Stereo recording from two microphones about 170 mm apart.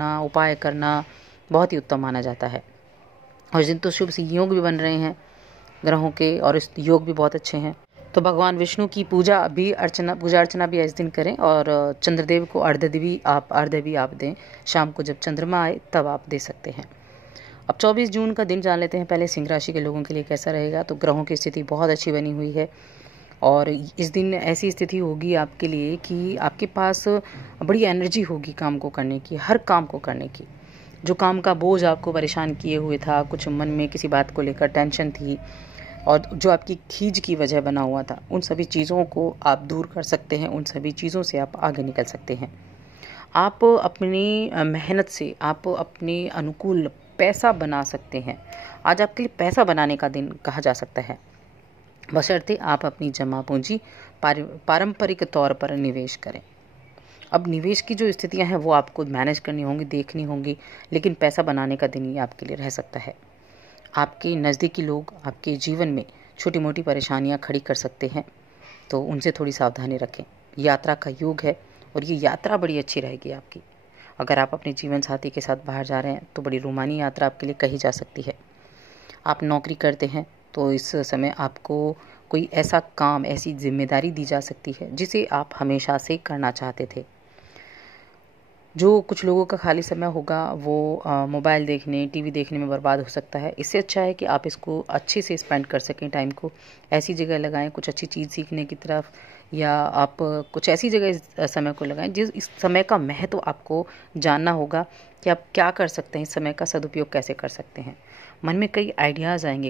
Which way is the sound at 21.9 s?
20° right (ahead or behind).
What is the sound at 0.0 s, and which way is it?
A woman's voice, 20° right (ahead or behind).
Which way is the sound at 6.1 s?
20° right (ahead or behind).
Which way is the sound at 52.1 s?
10° right (ahead or behind).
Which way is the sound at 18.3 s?
20° right (ahead or behind).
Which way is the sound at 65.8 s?
20° right (ahead or behind).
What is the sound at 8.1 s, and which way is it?
Speech, 35° right (ahead or behind).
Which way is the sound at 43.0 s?
10° right (ahead or behind).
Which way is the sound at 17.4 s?
25° right (ahead or behind).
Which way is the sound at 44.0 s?
10° right (ahead or behind).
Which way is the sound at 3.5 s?
5° right (ahead or behind).